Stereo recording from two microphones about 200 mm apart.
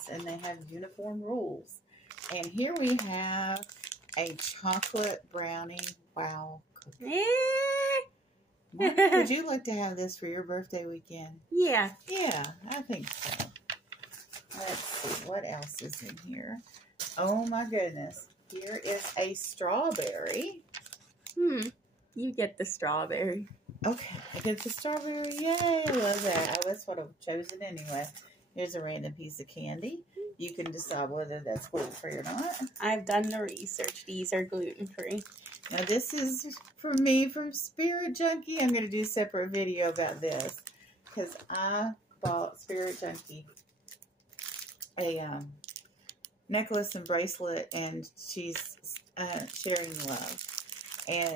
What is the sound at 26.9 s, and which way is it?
A child's voice, 25° left (ahead or behind).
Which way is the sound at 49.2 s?
25° left (ahead or behind).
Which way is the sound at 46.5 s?
30° left (ahead or behind).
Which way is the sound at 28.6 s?
25° left (ahead or behind).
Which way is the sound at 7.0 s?
10° left (ahead or behind).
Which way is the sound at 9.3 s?
30° left (ahead or behind).